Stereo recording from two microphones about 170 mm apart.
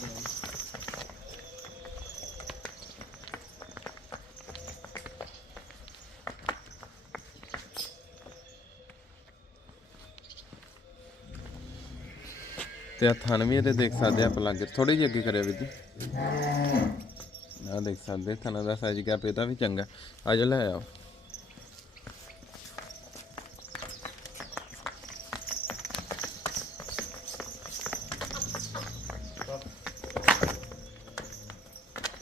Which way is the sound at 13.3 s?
25° left (ahead or behind).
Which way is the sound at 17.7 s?
25° left (ahead or behind).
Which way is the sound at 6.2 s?
25° left (ahead or behind).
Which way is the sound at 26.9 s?
Centre (ahead or behind).